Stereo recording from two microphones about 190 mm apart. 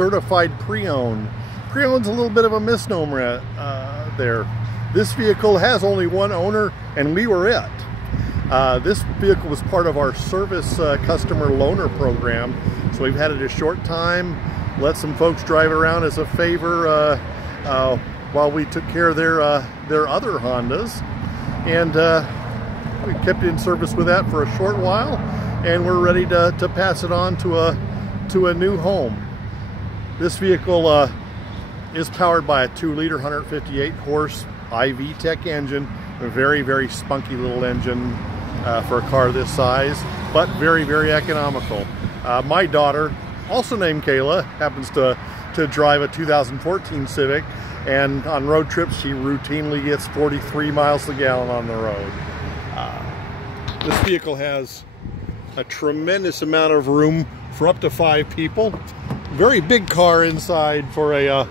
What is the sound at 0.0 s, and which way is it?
Speech, 20° left (ahead or behind).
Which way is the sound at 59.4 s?
35° left (ahead or behind).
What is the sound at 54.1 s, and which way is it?
Speech, 45° left (ahead or behind).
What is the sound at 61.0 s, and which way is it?
Speech, centre (ahead or behind).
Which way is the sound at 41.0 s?
15° left (ahead or behind).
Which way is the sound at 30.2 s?
20° left (ahead or behind).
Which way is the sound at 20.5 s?
20° left (ahead or behind).